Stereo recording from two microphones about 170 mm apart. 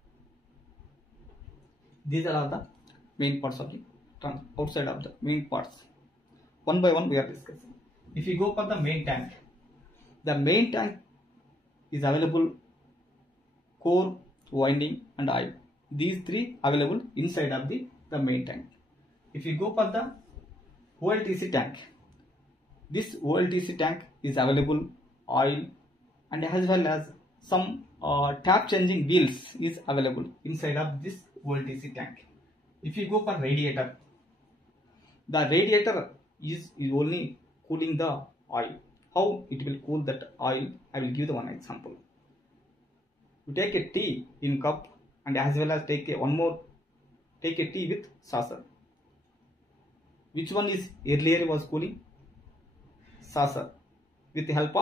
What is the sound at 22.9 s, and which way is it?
Speech, 25° left (ahead or behind).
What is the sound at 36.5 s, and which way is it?
A man's voice, 20° left (ahead or behind).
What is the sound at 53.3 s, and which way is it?
A man's voice, 20° left (ahead or behind).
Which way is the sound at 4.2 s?
25° left (ahead or behind).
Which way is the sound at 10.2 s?
20° left (ahead or behind).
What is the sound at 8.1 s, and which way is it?
A man's voice, 5° left (ahead or behind).